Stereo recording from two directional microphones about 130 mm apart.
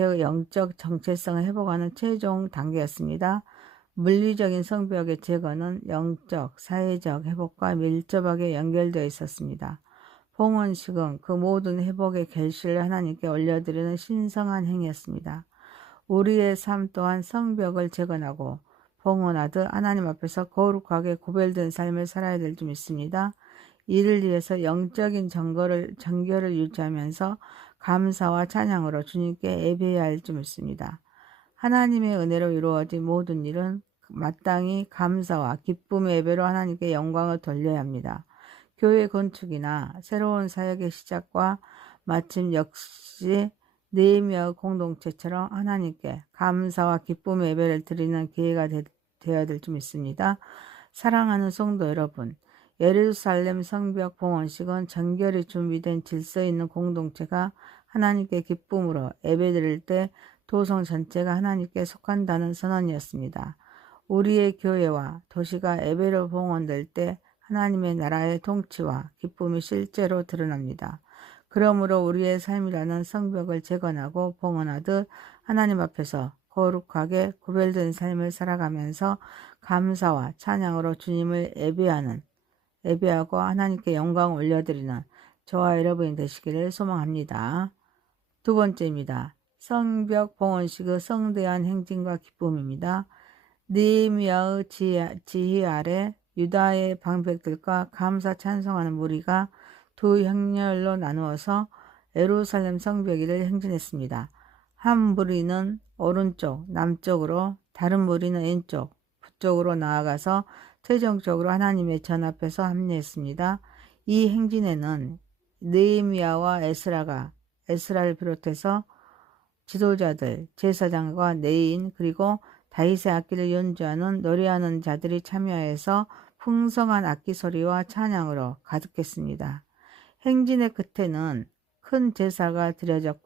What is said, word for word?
영적 정체성을 회복하는 최종 단계였습니다. 물리적인 성벽의 제거는 영적, 사회적 회복과 밀접하게 연결되어 있었습니다. 봉헌식은 그 모든 회복의 결실을 하나님께 올려드리는 신성한 행위였습니다. 우리의 삶 또한 성벽을 재건하고 봉헌하듯 하나님 앞에서 거룩하게 구별된 삶을 살아야 될 줄 믿습니다. 이를 위해서 영적인 정결을, 정결을 유지하면서 감사와 찬양으로 주님께 예배해야 할 줄 믿습니다. 하나님의 은혜로 이루어진 모든 일은 마땅히 감사와 기쁨의 예배로 하나님께 영광을 돌려야 합니다. 교회 건축이나 새로운 사역의 시작과 마침 역시 네헤미야 공동체처럼 하나님께 감사와 기쁨의 예배를 드리는 기회가 되, 되어야 될 줄 믿습니다. 사랑하는 성도 여러분, 예루살렘 성벽 봉헌식은 정결이 준비된 질서 있는 공동체가 하나님께 기쁨으로 예배드릴 때 도성 전체가 하나님께 속한다는 선언이었습니다. 우리의 교회와 도시가 예배로 봉헌될 때 하나님의 나라의 통치와 기쁨이 실제로 드러납니다. 그러므로 우리의 삶이라는 성벽을 재건하고 봉헌하듯 하나님 앞에서 거룩하게 구별된 삶을 살아가면서 감사와 찬양으로 주님을 예배하는 예배하고 하나님께 영광을 올려드리는 저와 여러분이 되시기를 소망합니다. 두 번째입니다. 성벽 봉헌식의 성대한 행진과 기쁨입니다. 느헤미야의 지휘 아래 유다의 방백들과 감사 찬송하는 무리가 두 행렬로 나누어서 예루살렘 성벽위를 행진했습니다. 한 무리는 오른쪽, 남쪽으로, 다른 무리는 왼쪽, 북쪽으로 나아가서 최종적으로 하나님의 전 앞에서 합류했습니다. 이 행진에는 느헤미야와 에스라가 에스라를 비롯해서 지도자들, 제사장과 레위인 그리고 다윗의 악기를 연주하는 노래하는 자들이 참여해서 풍성한 악기 소리와 찬양으로 가득했습니다. 행진의 끝에는 큰 제사가 드려졌고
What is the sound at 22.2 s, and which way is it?
Speech, 45° right (ahead or behind).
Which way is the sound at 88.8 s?
40° right (ahead or behind).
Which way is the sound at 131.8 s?
40° right (ahead or behind).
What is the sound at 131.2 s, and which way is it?
Speech, 20° right (ahead or behind).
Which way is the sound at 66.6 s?
40° right (ahead or behind).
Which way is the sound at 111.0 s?
45° right (ahead or behind).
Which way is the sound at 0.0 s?
40° right (ahead or behind).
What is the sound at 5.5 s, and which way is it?
Speech, 25° right (ahead or behind).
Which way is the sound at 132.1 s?
40° right (ahead or behind).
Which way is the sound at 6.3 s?
45° right (ahead or behind).